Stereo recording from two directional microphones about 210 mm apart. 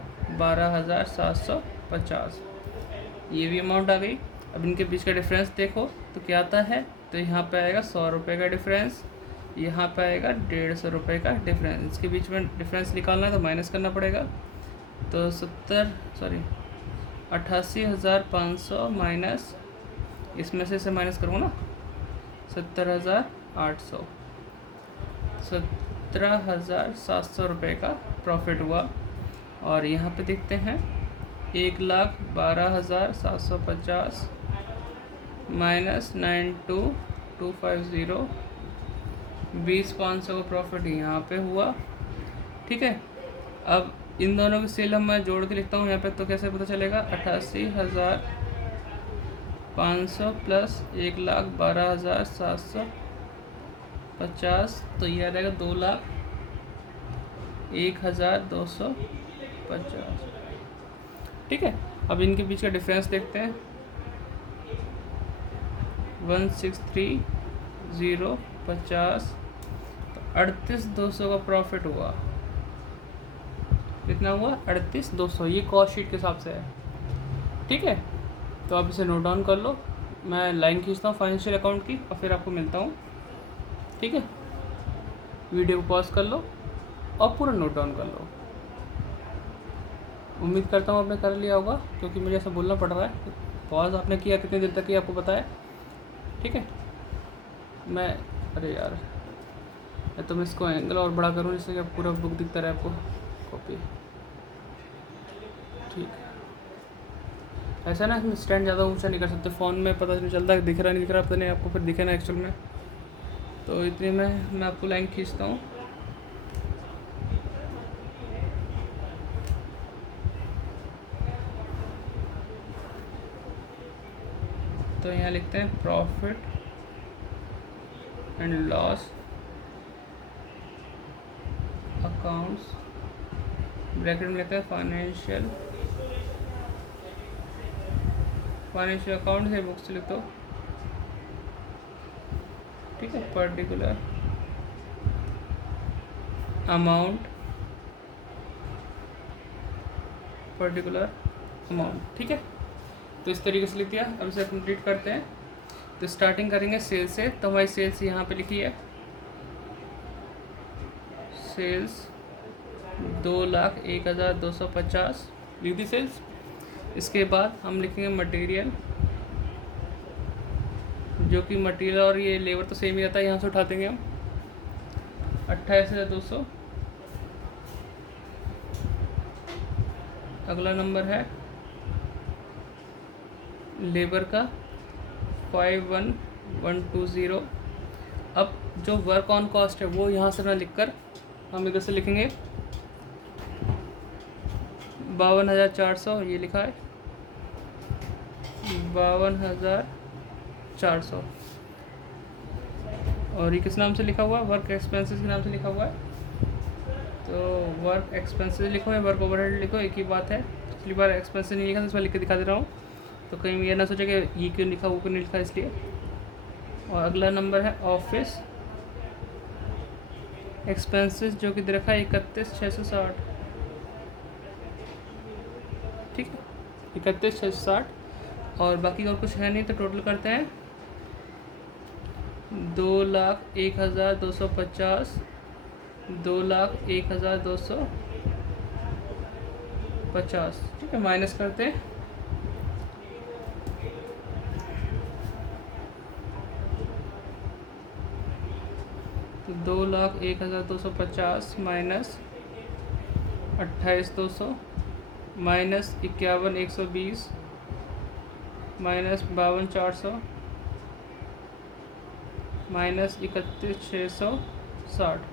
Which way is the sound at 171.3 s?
50° left (ahead or behind).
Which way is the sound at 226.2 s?
50° left (ahead or behind).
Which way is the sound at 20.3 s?
45° left (ahead or behind).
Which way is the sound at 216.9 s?
45° left (ahead or behind).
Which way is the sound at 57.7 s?
50° left (ahead or behind).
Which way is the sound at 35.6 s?
45° left (ahead or behind).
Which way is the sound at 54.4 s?
45° left (ahead or behind).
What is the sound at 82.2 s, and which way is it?
Speech, 40° left (ahead or behind).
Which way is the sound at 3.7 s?
50° left (ahead or behind).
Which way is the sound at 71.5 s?
50° left (ahead or behind).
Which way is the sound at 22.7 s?
45° left (ahead or behind).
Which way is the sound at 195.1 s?
45° left (ahead or behind).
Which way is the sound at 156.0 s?
45° left (ahead or behind).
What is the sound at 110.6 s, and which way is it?
Speech, 40° left (ahead or behind).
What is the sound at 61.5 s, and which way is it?
Speech, 30° left (ahead or behind).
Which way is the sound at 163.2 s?
50° left (ahead or behind).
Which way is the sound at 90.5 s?
20° left (ahead or behind).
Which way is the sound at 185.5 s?
50° left (ahead or behind).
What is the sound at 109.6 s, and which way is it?
Speech, 35° left (ahead or behind).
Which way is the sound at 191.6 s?
30° left (ahead or behind).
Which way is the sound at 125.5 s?
55° left (ahead or behind).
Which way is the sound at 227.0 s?
25° left (ahead or behind).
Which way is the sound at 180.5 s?
50° left (ahead or behind).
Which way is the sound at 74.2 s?
50° left (ahead or behind).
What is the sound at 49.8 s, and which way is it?
Speech, 45° left (ahead or behind).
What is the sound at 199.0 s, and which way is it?
Speech, 45° left (ahead or behind).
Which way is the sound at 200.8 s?
50° left (ahead or behind).